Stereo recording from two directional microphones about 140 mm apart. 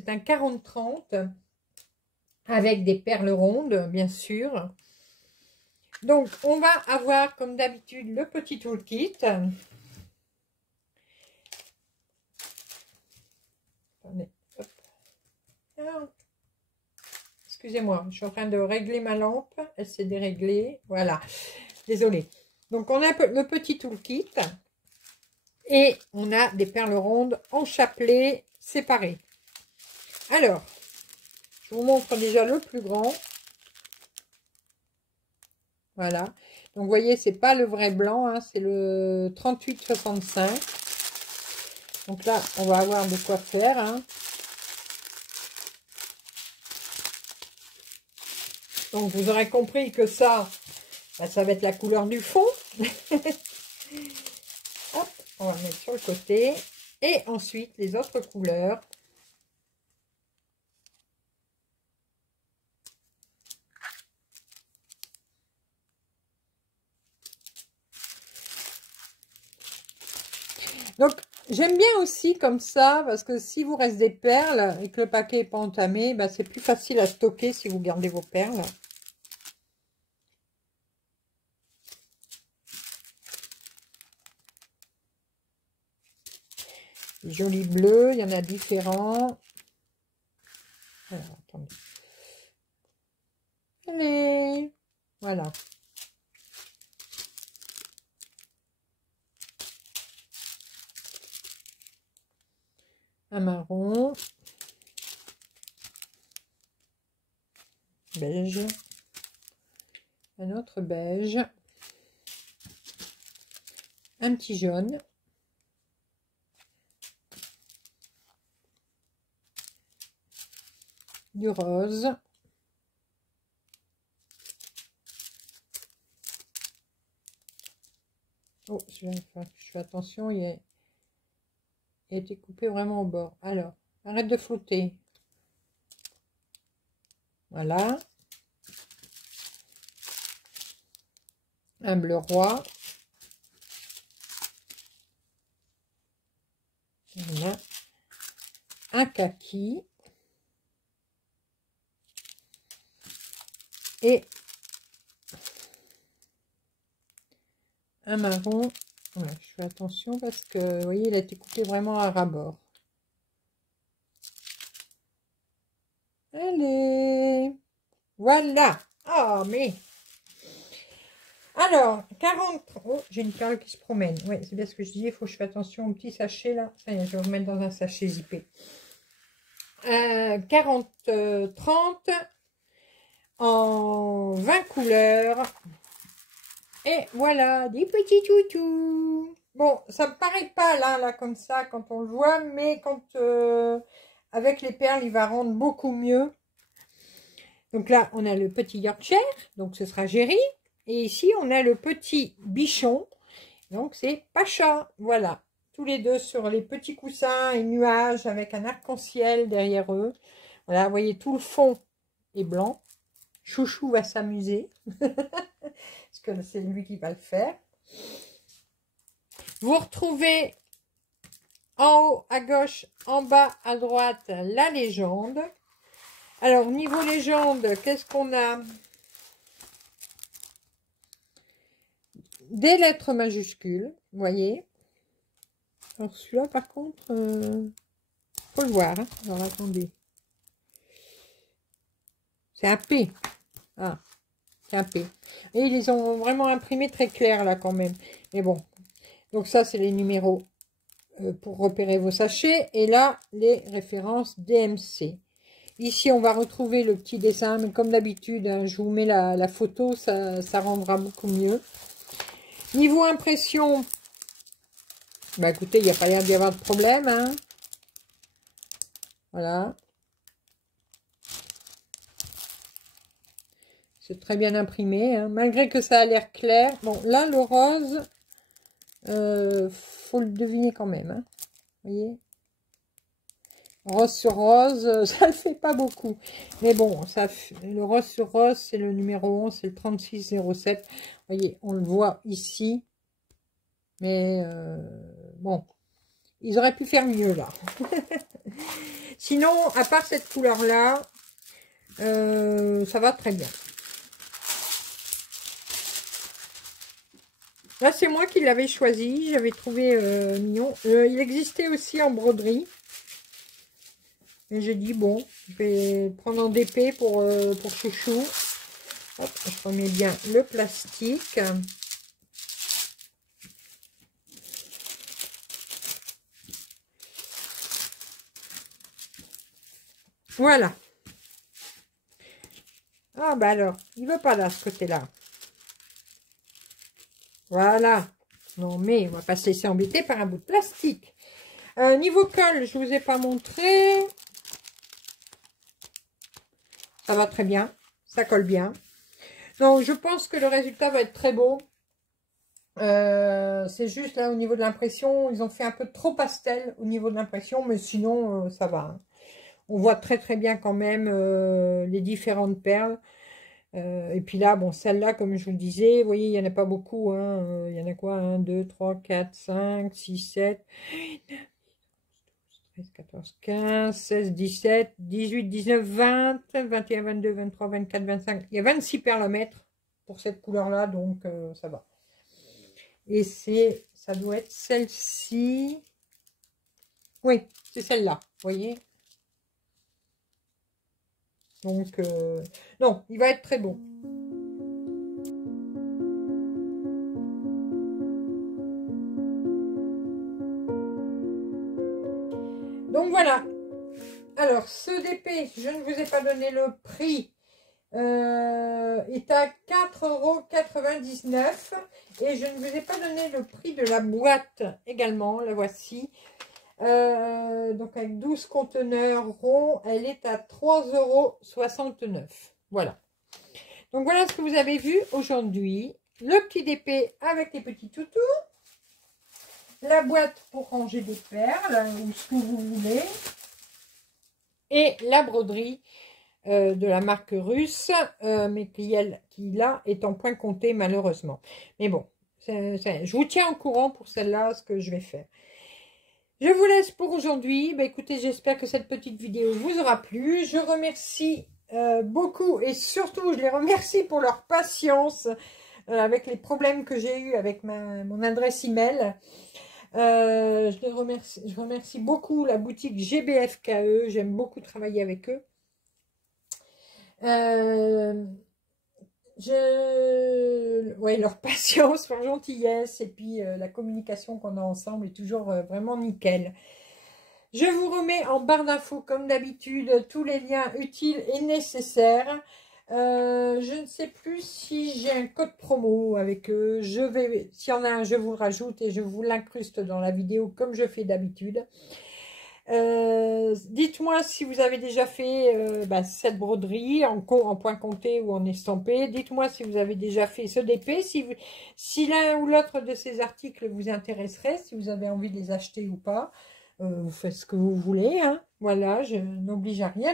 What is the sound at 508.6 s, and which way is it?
Speech, 55° left (ahead or behind).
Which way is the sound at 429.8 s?
65° left (ahead or behind).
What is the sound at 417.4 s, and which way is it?
Speech, 60° left (ahead or behind).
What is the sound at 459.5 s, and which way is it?
Speech, 55° left (ahead or behind).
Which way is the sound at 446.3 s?
65° left (ahead or behind).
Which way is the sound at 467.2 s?
90° left.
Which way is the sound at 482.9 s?
75° left (ahead or behind).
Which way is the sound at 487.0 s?
25° left (ahead or behind).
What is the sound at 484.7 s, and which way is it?
Speech, 90° left.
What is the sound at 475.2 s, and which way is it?
Speech, 40° left (ahead or behind).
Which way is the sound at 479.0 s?
25° left (ahead or behind).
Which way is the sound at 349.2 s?
90° left.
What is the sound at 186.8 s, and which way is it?
Speech, 50° left (ahead or behind).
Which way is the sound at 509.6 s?
35° left (ahead or behind).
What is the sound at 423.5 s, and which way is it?
Speech, 65° left (ahead or behind).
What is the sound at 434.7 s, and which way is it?
A woman's voice, 50° left (ahead or behind).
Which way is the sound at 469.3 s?
90° left.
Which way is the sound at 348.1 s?
75° left (ahead or behind).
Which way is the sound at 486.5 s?
30° left (ahead or behind).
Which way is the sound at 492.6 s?
40° left (ahead or behind).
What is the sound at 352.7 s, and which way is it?
Speech, 25° left (ahead or behind).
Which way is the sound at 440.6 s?
50° left (ahead or behind).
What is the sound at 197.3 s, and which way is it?
Speech, 60° left (ahead or behind).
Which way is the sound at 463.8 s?
50° left (ahead or behind).